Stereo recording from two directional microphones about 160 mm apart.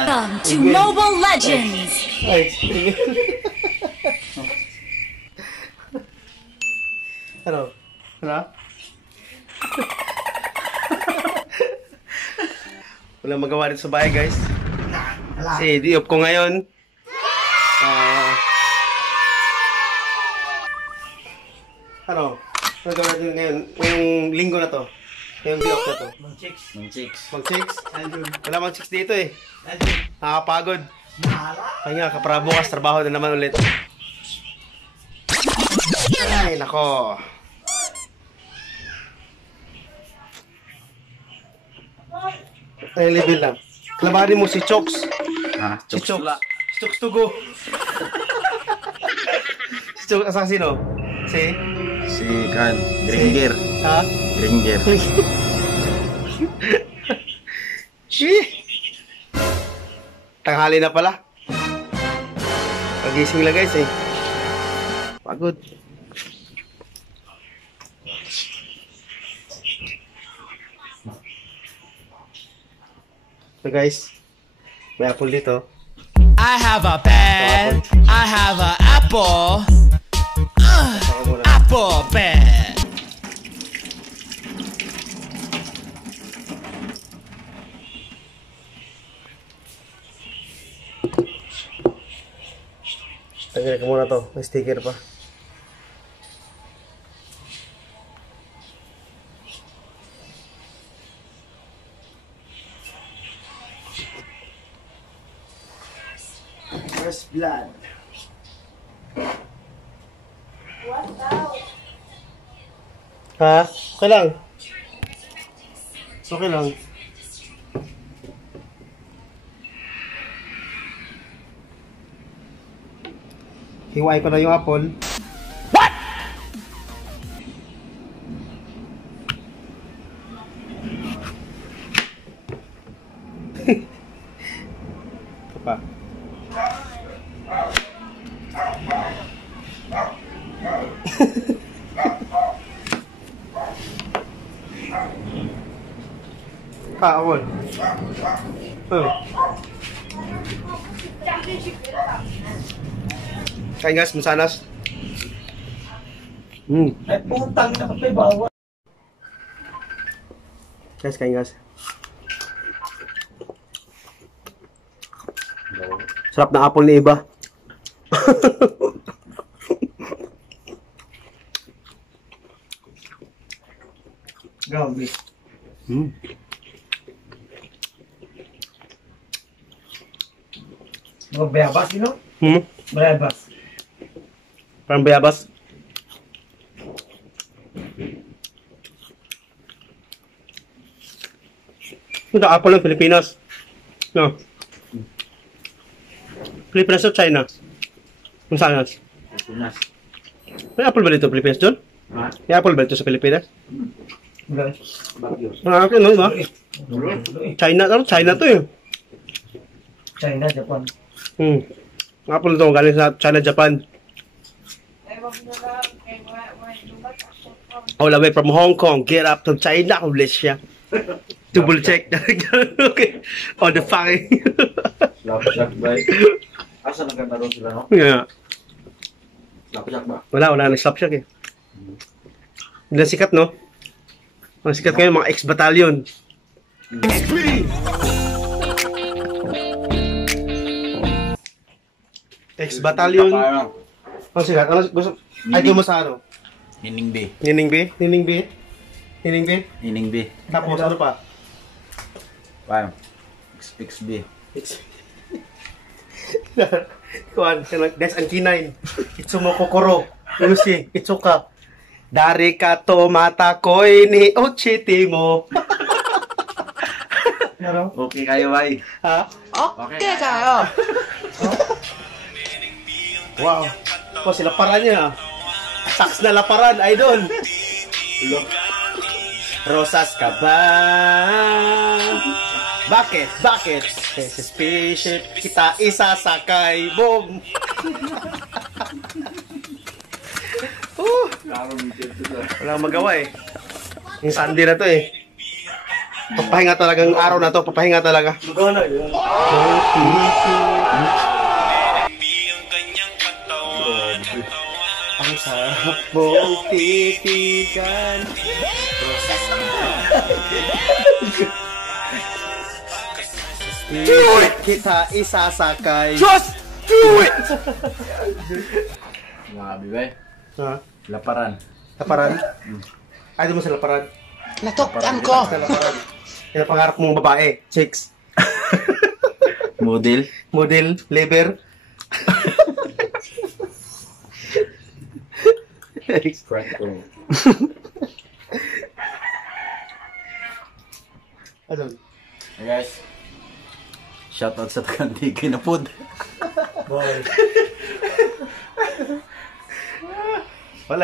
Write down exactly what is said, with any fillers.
Welcome to Mobile Legends! Ano? Wala? Wala magawa rin sa bahay, guys. Kasi di-off ko ngayon. Uh, ano? Ano gawin natin ngayon? Yung linggo na to. Yung di-off na to. Mag-chicks. Mag-chicks. Mag-chicks? Wala mag-chicks dito eh. Nakakapagod. Kaya nga, kapara bukas, trabaho na naman ulit. Ay, nako. Ay, level lang. Labanin mo si Chokes. Ha? Si Chokes. Si Chokes to go. Si Chokes, asa sino? Si? Si kan, Gringer. Si? Ha? Gringer. Shih! Tanghali na pala. Pagising lang guys eh. Pagod. So guys, may apple dito. I have a pen. So, I have a apple. Uh, apple pen. Tanggalin ko muna to. May sticker pa. First blood. What now? Ha? Okay lang. Okay lang. Hiwai ko na yung apple. What? Ito pa. Ah, apple. Oh. Kain guys, masanas. Hmm. Ay, putang na kapay bawa. Guys, kain guys. Sarap na apple ni iba. Grabe. Hmm. Mga bayabas, you know? Hmm? Bayabas. Parang bayabas. Ito apple ng Pilipinas. No. Pilipinas o China? Kung saan? Pilipinas. May apple ba dito Pilipinas, John? Ha? May apple ba dito sa Pilipinas? Wala. Ah, okay, no, ba? China, ano? China to eh. China, Japan. Hmm. Apple to, galing sa China, Japan. All the way from Hong Kong, get up to China, Malaysia. Double check. Okay. On the fucking. Lapsak ba? Asa nagkanta ron sila, no? Yeah. Lapsak ba? Wala, wala nag-slapsak eh. Hindi sikat, no? Ang sikat ngayon, mga ex-battalion. Ex-battalion. Ang sikat? Ano gusto? Idol mo sa ano? Nining B. Nining B? Nining B? Nining B? Nining B. Tapos ano pa? Paano? X B. X Kuan, that's ang K nine. Itsumo kokoro. Usi, itsuka. Dari ka to mata ko'y ni ochiti mo. Okay kayo, bay. Ha? Okay kayo. Wow. Oh, sila laparan niya. Tax na laparan, idol. Rosas ka ba? Bakit? Bakit? Sa spaceship kita isasakay. Boom! uh, wala magawa eh. Yung Sunday na to eh. Papahinga talagang araw na to. Papahinga talaga. Ang sarap mong titigan. Rosas ka ba? Do it! Kita isasakay. Just do it! Mga bibay. Ha? Laparan. Laparan? Hmm. Ay, di mo sa laparan? Natuktan ko! Yan ang pangarap mong babae. Chicks. Model? Model? Labor? Ano? Hey guys. Shoutout sa Tagantiki na food. Boy.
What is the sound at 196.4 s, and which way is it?
Speech, 10° left (ahead or behind).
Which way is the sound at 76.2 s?
Centre (ahead or behind).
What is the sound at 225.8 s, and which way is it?
Speech, 5° right (ahead or behind).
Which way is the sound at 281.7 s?
30° left (ahead or behind).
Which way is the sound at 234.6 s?
5° left (ahead or behind).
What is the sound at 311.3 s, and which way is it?
Music, 10° left (ahead or behind).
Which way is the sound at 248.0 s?
30° left (ahead or behind).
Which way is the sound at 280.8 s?
50° right (ahead or behind).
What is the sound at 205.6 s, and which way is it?
Speech, 10° left (ahead or behind).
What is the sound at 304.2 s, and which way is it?
Music, 5° left (ahead or behind).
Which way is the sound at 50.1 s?
10° right (ahead or behind).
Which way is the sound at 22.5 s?
Centre (ahead or behind).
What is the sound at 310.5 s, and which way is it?
Speech, centre (ahead or behind).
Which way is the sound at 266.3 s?
Centre (ahead or behind).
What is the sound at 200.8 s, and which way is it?
Speech, 10° left (ahead or behind).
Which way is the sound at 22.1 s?
25° right (ahead or behind).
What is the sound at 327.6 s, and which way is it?
Speech, 35° right (ahead or behind).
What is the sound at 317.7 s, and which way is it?
Speech, 30° right (ahead or behind).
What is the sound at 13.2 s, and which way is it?
Speech, 15° left (ahead or behind).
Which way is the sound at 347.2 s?
80° left.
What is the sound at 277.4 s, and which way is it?
Music, 25° left (ahead or behind).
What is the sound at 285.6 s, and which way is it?
Speech, 45° right (ahead or behind).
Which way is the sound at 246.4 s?
25° left (ahead or behind).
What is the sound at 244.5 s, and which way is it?
Speech, 35° right (ahead or behind).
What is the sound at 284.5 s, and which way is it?
Music, 25° left (ahead or behind).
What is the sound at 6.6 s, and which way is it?
Music, centre (ahead or behind).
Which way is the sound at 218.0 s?
10° left (ahead or behind).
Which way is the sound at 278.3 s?
30° left (ahead or behind).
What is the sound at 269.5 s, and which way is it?
Speech, centre (ahead or behind).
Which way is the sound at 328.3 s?
15° left (ahead or behind).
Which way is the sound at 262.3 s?
5° left (ahead or behind).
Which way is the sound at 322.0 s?
Centre (ahead or behind).